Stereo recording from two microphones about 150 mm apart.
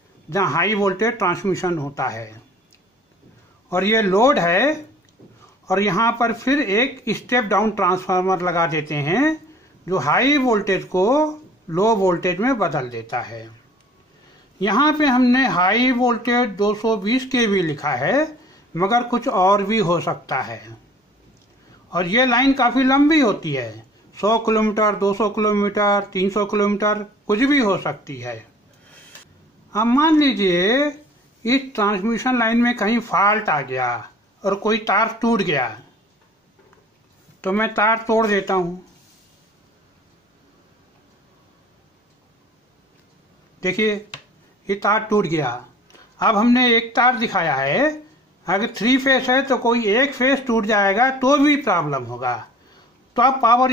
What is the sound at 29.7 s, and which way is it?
A man's voice, 20° left (ahead or behind).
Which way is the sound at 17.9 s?
25° left (ahead or behind).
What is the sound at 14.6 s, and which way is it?
Speech, 30° left (ahead or behind).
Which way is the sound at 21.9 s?
25° left (ahead or behind).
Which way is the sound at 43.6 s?
20° left (ahead or behind).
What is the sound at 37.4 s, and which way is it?
Speech, 15° left (ahead or behind).